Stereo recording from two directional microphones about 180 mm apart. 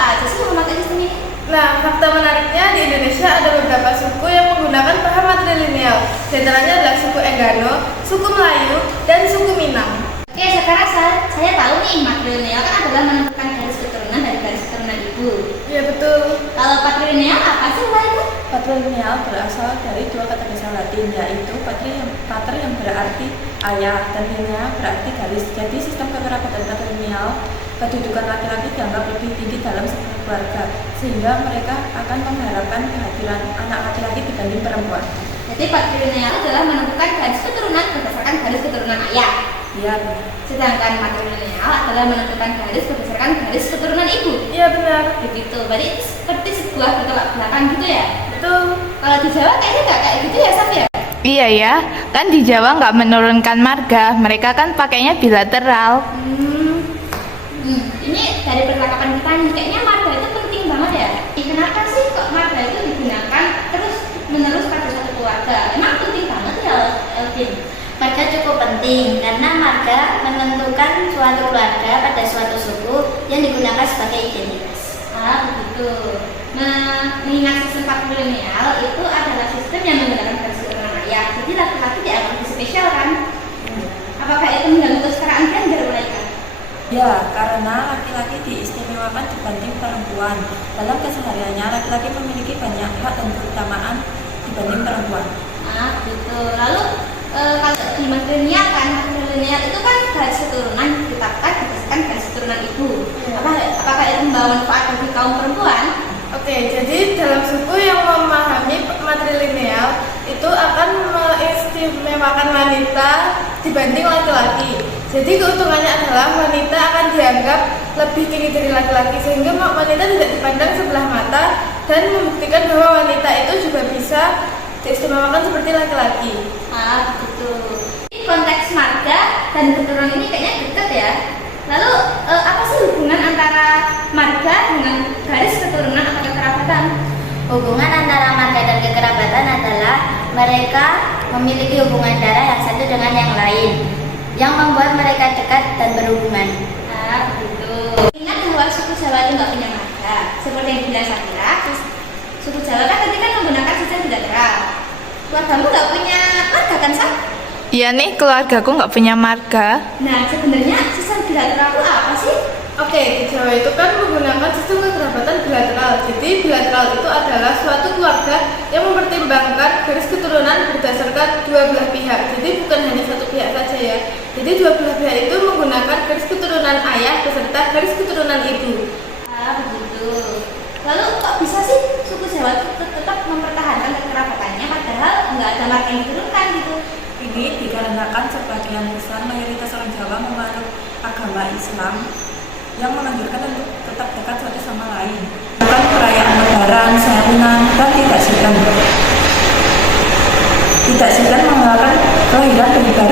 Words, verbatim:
Ceci mau materi sini. Nah, fakta menariknya di Indonesia ada beberapa suku yang menggunakan paham matrilineal. Di antaranya adalah suku Enggano, suku Melayu, dan suku Minang. Oke, sekarang saya, saya tahu nih matrilineal kan adalah menentukan garis keturunan dari garis keturunan ibu. Iya betul. Kalau patrilineal apa sih Mbak? Patrilineal berasal dari dua kata bahasa Latin, yaitu patri yang, pater yang berarti ayah dan lineal berarti garis. Jadi sistem kekerabatan patrilineal, kedudukan laki-laki dianggap lebih tinggi dalam sebuah keluarga, sehingga mereka akan mengharapkan kehadiran anak laki-laki dibanding perempuan. Jadi patrilineal adalah menentukan garis keturunan berdasarkan garis keturunan ayah. Iya. Sedangkan matrilineal adalah menentukan garis berdasarkan garis keturunan ibu. Iya benar. Begitu. Berarti itu seperti sebuah bertolak belakang gitu ya. Betul. Kalau di Jawa kayaknya nggak kayak gitu ya, Saf ya? Iya ya. Kan di Jawa nggak menurunkan marga, mereka kan pakainya bilateral. Hmm. Hmm. Ini dari percakapan kita nih, kayaknya marga itu penting banget ya. Kenapa sih kok marga itu digunakan terus menerus pada satu keluarga? Emang penting banget ya, Elvin? Marga cukup penting karena marga menentukan suatu keluarga pada suatu suku yang digunakan sebagai identitas. Ah, begitu. Nah, mengingat sistem patrilineal itu adalah sistem yang menggunakan garis keturunan ayah. Jadi laki-laki dianggap lebih spesial kan? Hmm. Apakah itu mengganggu kesetaraan gender mereka? Ya, karena laki-laki diistimewakan dibanding perempuan. Dalam kesehariannya, laki-laki memiliki banyak hak dan keutamaan dibanding perempuan. Ah, begitu. Lalu E, kalau di matrilineal kan, matrilineal itu kan garis keturunan ditetapkan berdasarkan garis keturunan ibu. Ya. Apa, apakah itu membawa manfaat bagi kaum perempuan? Oke, jadi dalam suku yang memahami matrilineal itu akan mengistimewakan wanita dibanding laki-laki. Jadi keuntungannya adalah wanita akan dianggap lebih tinggi dari laki-laki, sehingga wanita tidak dipandang sebelah mata dan membuktikan bahwa wanita itu juga bisa diistimewakan seperti laki-laki. Ah, betul. Ini konteks marga dan keturunan ini kayaknya dekat ya. Lalu eh, apa sih hubungan antara marga dengan garis keturunan atau kekerabatan? Hubungan antara marga dan kekerabatan adalah mereka memiliki hubungan darah yang satu dengan yang lain, yang membuat mereka dekat dan berhubungan. Ah, begitu. Ingat bahwa suku Jawa itu nggak punya marga. Seperti yang bilang Safira, suku Jawa kan tadi kan menggunakan sistem bilateral. Keluargamu nggak punya marga kan, Saf? Iya nih, keluargaku nggak punya marga. Nah, sebenarnya sistem bilateral itu apa sih? Oke, di Jawa itu kan menggunakan sistem kekerabatan bilateral. Jadi bilateral itu adalah suatu keluarga yang mempertimbangkan garis keturunan berdasarkan dua belah pihak. Jadi bukan hanya satu pihak saja ya. Jadi dua belah pihak itu menggunakan garis keturunan ayah beserta garis keturunan ibu. Ah, begitu. Lalu kok bisa sih suku Jawa tetap mempertahankan kekerabatannya padahal nggak ada marga yang diturunkan gitu? Ini dikarenakan sebagian besar mayoritas orang Jawa memeluk agama Islam yang menganjurkan untuk tetap dekat satu sama lain. Bukan perayaan lebaran, salinan, dan tidak segan. Tidak segan mengenalkan kelahiran dari baru.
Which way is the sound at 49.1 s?
30° left (ahead or behind).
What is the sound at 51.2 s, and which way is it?
A woman's voice, 5° left (ahead or behind).